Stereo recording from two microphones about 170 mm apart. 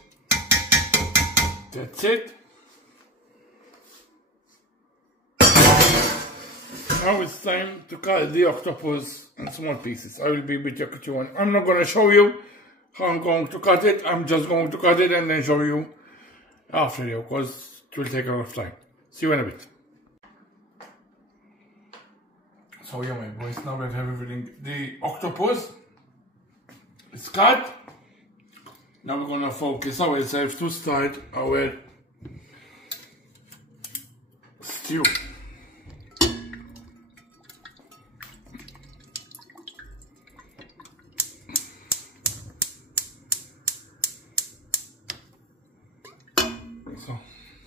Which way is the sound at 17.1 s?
50° left (ahead or behind).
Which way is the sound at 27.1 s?
30° left (ahead or behind).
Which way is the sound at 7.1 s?
55° left (ahead or behind).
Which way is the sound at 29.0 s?
40° left (ahead or behind).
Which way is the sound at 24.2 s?
10° left (ahead or behind).